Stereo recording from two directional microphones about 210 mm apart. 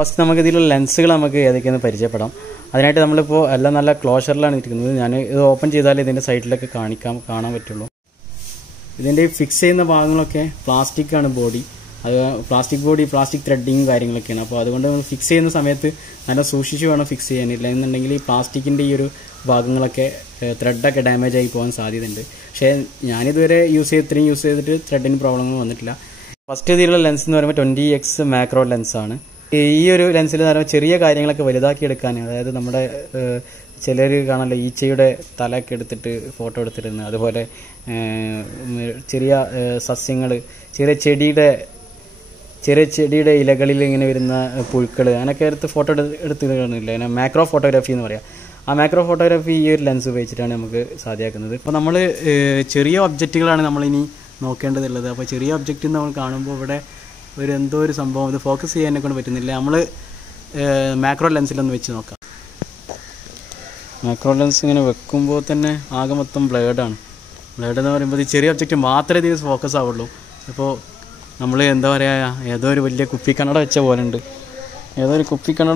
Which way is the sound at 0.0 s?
10° left (ahead or behind).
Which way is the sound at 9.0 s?
40° left (ahead or behind).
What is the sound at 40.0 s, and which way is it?
Speech, 10° left (ahead or behind).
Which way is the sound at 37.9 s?
10° left (ahead or behind).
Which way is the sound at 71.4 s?
10° left (ahead or behind).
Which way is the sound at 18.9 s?
40° left (ahead or behind).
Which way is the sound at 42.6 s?
10° left (ahead or behind).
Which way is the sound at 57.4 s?
10° right (ahead or behind).